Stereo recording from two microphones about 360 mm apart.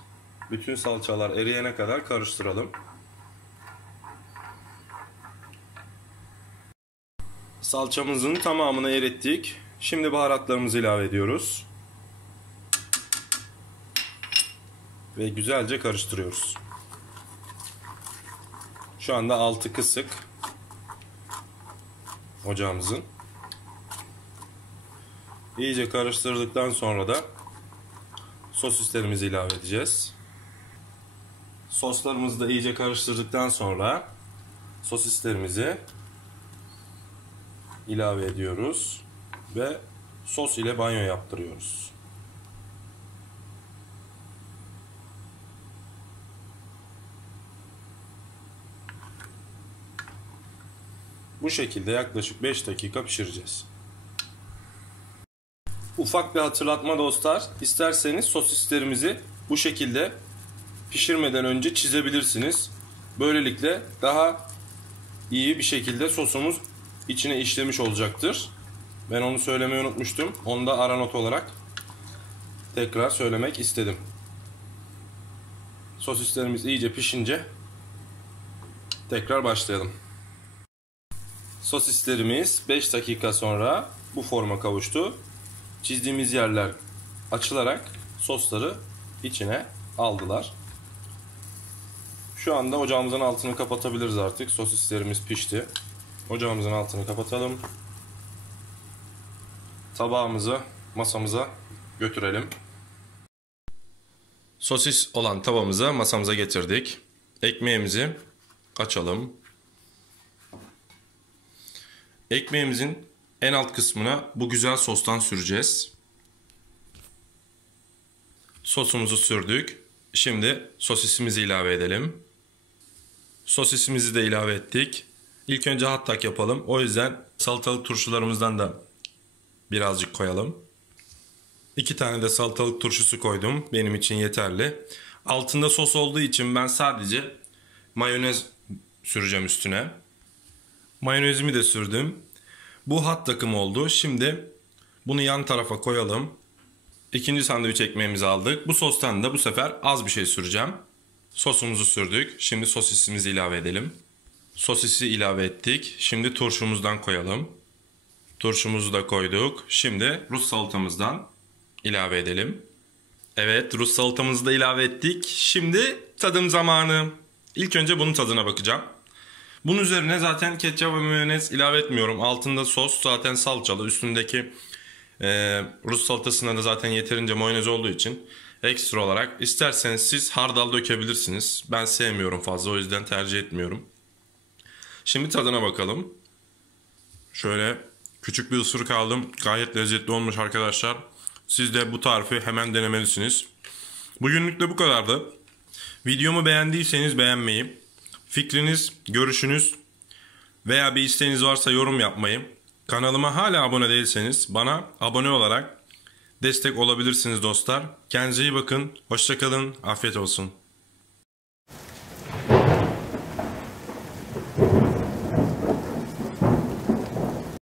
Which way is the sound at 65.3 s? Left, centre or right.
Centre.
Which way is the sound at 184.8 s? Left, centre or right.
Centre.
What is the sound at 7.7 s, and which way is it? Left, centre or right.
Speech, centre.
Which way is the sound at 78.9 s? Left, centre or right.
Centre.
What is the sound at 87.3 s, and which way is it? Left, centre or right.
A man's voice, centre.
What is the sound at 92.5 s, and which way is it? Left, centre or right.
A man's voice, centre.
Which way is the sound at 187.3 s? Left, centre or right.
Centre.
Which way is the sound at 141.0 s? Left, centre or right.
Centre.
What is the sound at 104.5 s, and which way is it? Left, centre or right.
A man's voice, centre.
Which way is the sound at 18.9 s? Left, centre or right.
Centre.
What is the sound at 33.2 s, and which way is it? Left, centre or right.
Speech, centre.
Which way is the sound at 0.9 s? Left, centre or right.
Centre.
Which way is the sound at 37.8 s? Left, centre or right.
Centre.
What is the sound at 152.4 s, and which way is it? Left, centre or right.
A man's voice, centre.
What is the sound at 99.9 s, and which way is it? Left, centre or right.
A man's voice, centre.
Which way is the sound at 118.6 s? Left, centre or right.
Centre.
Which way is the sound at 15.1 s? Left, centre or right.
Centre.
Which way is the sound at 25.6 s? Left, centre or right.
Centre.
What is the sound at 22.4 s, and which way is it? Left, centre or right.
Speech, centre.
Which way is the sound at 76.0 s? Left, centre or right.
Centre.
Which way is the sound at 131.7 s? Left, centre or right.
Centre.